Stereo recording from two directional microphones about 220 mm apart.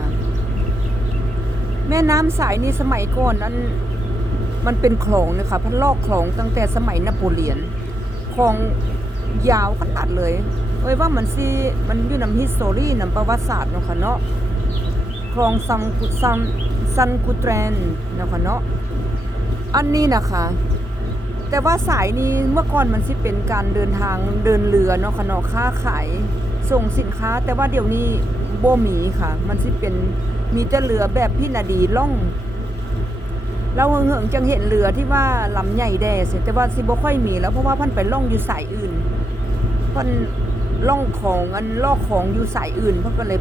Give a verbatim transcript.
แม่น้ำสายนี้สมัยก่อนนั้นมันเป็นคลองนะคะพันลอกคลองตั้งแต่สมัยนโปเลียนคลองยาวขนาดเลยเอ้ยว่ามันสิมันอยู่นำฮิสตอรี่นำประวัติศาสตร์เนาะค่ะเนาะคลองซังกุซังซันกุเตรนเนาะค่ะเนาะอันนี้นะคะแต่ว่าสายนี้เมื่อก่อนมันสิเป็นการเดินทางเดินเรือเนาะค่ะเนาะค้าขายส่งสินค้าแต่ว่าเดี๋ยวนี้บ่มีค่ะมันสิเป็นมีแต่เรือแบบพี่นาดีล่องเราเหิงจังเห็นเรือที่ว่าลำใหญ่แด่สิแต่ว่าสิบ่ค่อยมีแล้วเพราะว่าพันไปล่องอยู่สายอื่นพันล่องของอันลอกของอยู่สายอื่นเพิ่นก็เลย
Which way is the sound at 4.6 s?
15° right (ahead or behind).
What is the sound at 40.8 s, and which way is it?
A woman's voice, 10° right (ahead or behind).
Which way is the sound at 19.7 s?
15° right (ahead or behind).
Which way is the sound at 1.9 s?
15° right (ahead or behind).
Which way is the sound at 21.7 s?
15° right (ahead or behind).